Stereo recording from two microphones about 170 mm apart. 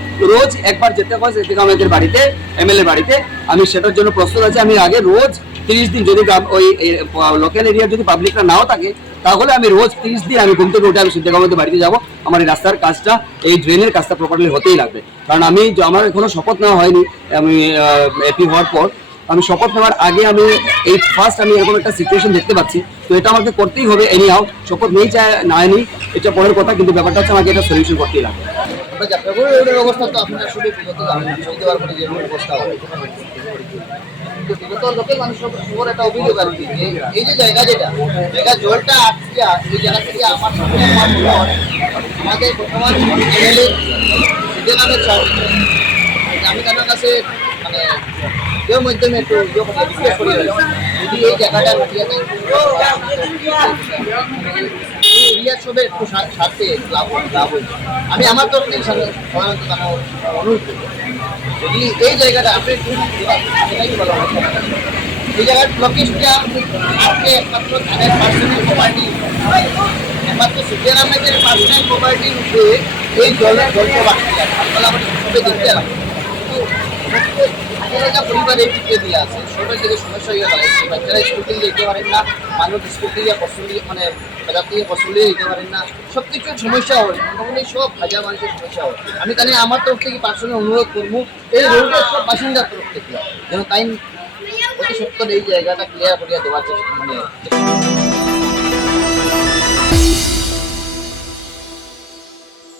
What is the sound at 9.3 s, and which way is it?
A man's voice, 30° right (ahead or behind).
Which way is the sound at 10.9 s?
30° right (ahead or behind).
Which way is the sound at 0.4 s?
25° right (ahead or behind).